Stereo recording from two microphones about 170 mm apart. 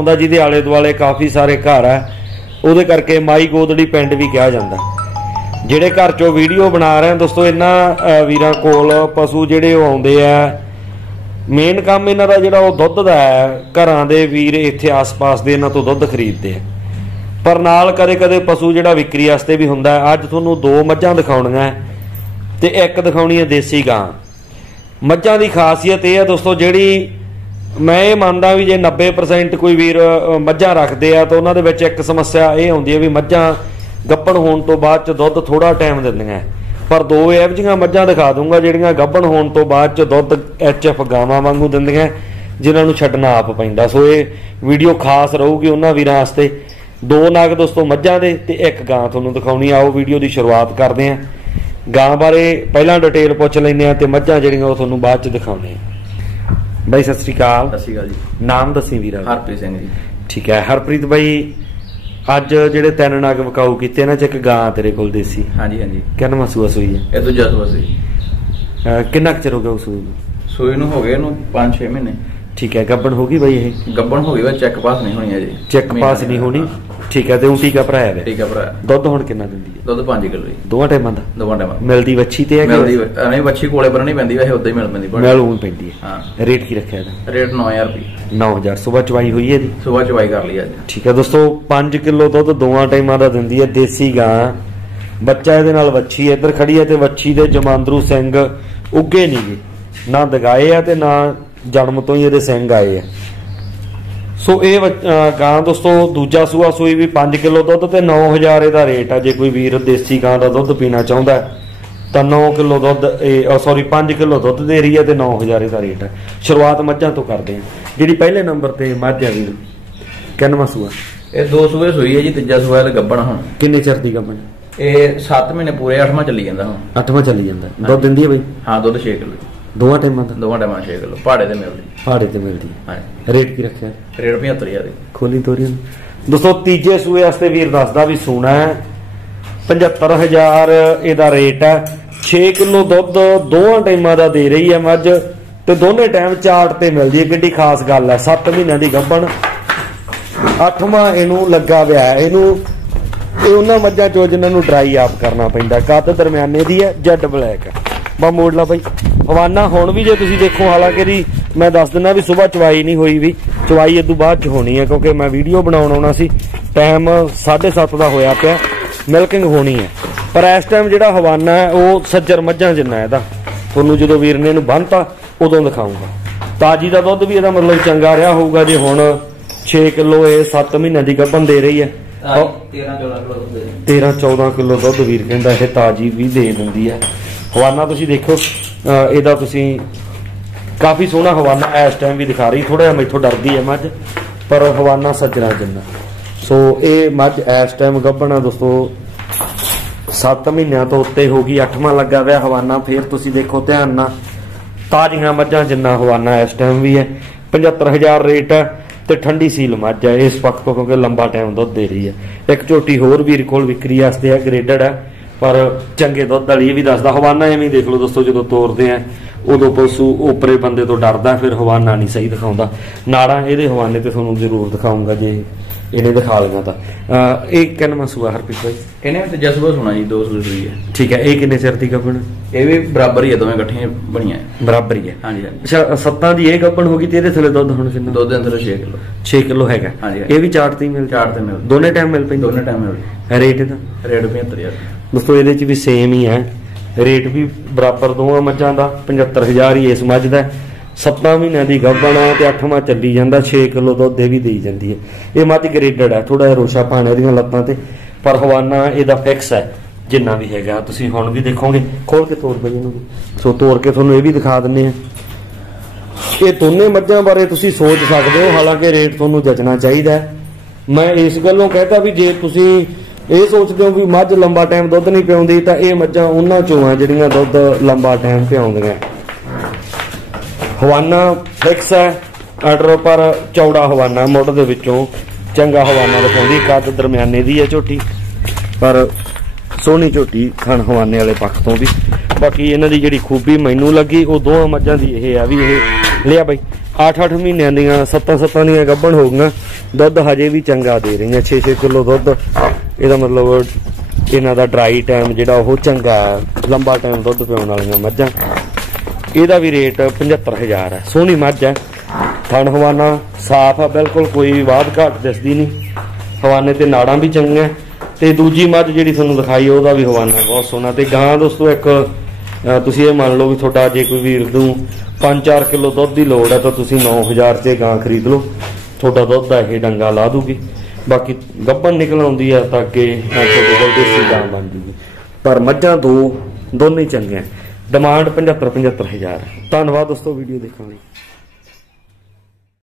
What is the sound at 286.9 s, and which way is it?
A man's voice, 5° right (ahead or behind).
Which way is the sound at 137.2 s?
15° right (ahead or behind).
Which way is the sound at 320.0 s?
Centre (ahead or behind).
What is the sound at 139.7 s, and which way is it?
A man's voice, centre (ahead or behind).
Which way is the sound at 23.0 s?
10° left (ahead or behind).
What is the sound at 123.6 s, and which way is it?
Speech, 30° right (ahead or behind).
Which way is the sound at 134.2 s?
Centre (ahead or behind).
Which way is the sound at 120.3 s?
15° right (ahead or behind).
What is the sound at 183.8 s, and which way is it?
Speech, 10° right (ahead or behind).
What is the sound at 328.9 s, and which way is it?
A man's voice, 5° right (ahead or behind).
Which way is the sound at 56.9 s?
10° right (ahead or behind).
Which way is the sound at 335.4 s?
20° right (ahead or behind).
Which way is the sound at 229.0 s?
5° left (ahead or behind).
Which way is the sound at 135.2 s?
15° right (ahead or behind).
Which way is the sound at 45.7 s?
5° right (ahead or behind).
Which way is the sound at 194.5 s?
10° right (ahead or behind).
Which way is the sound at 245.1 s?
10° left (ahead or behind).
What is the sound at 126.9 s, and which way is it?
Speech, 25° right (ahead or behind).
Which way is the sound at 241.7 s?
Centre (ahead or behind).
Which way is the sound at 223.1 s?
Centre (ahead or behind).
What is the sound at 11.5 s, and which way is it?
A man's voice, 5° left (ahead or behind).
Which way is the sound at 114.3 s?
Centre (ahead or behind).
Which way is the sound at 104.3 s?
10° right (ahead or behind).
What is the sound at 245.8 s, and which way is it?
A man's voice, centre (ahead or behind).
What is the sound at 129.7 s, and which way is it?
Speech, 25° right (ahead or behind).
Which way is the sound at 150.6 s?
20° right (ahead or behind).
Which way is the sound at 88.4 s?
5° right (ahead or behind).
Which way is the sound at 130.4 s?
5° right (ahead or behind).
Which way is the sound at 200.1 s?
20° right (ahead or behind).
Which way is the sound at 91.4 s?
Centre (ahead or behind).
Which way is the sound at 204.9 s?
15° right (ahead or behind).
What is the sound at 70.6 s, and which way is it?
A man's voice, centre (ahead or behind).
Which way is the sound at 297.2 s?
5° right (ahead or behind).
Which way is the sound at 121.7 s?
5° right (ahead or behind).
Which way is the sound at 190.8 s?
5° right (ahead or behind).